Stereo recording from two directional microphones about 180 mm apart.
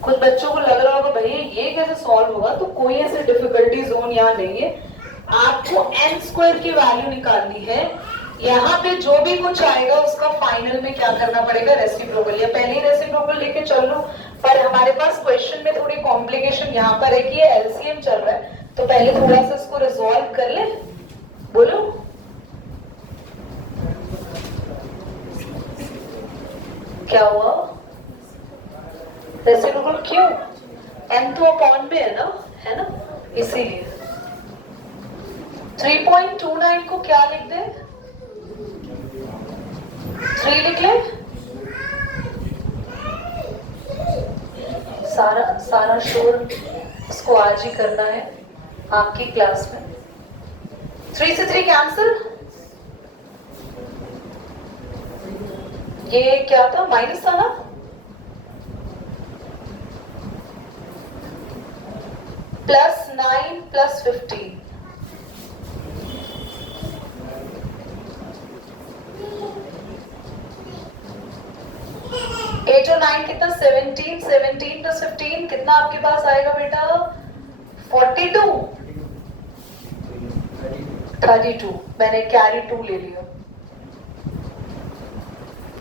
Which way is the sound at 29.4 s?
20° right (ahead or behind).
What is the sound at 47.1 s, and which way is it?
A woman's voice, 20° right (ahead or behind).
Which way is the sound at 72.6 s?
20° right (ahead or behind).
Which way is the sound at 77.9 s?
20° right (ahead or behind).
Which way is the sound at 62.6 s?
25° right (ahead or behind).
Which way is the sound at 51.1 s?
20° right (ahead or behind).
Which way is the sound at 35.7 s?
20° right (ahead or behind).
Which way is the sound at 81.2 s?
20° right (ahead or behind).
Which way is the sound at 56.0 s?
25° right (ahead or behind).